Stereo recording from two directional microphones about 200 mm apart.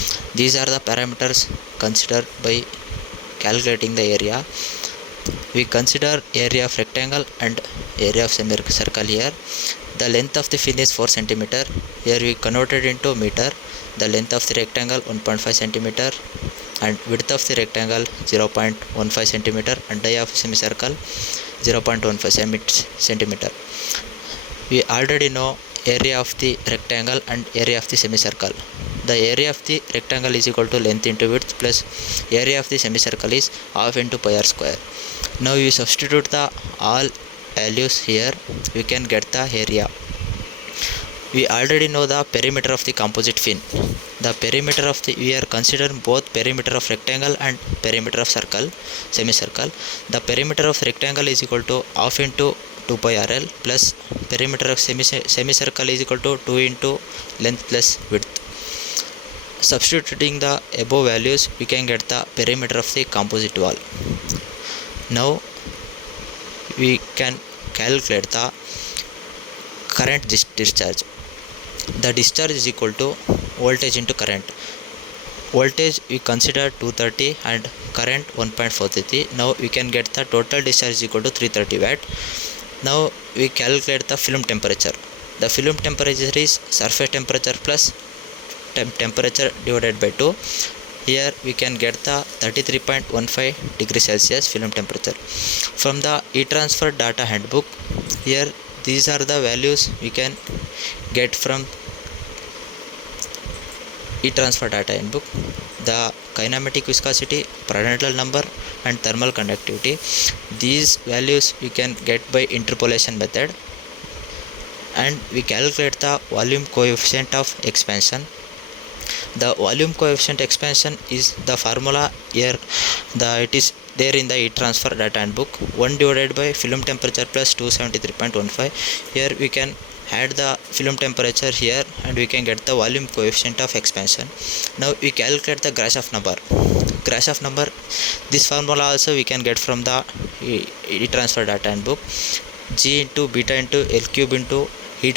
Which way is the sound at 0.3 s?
50° left (ahead or behind).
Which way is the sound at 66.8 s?
50° left (ahead or behind).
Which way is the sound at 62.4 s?
50° left (ahead or behind).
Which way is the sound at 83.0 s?
50° left (ahead or behind).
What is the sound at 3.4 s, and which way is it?
Speech, 50° left (ahead or behind).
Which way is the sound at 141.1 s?
50° left (ahead or behind).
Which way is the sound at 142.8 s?
50° left (ahead or behind).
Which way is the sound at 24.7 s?
50° left (ahead or behind).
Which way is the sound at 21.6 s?
50° left (ahead or behind).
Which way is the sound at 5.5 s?
50° left (ahead or behind).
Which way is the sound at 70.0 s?
50° left (ahead or behind).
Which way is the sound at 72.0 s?
50° left (ahead or behind).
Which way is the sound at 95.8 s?
50° left (ahead or behind).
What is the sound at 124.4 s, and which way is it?
Speech, 50° left (ahead or behind).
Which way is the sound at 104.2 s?
50° left (ahead or behind).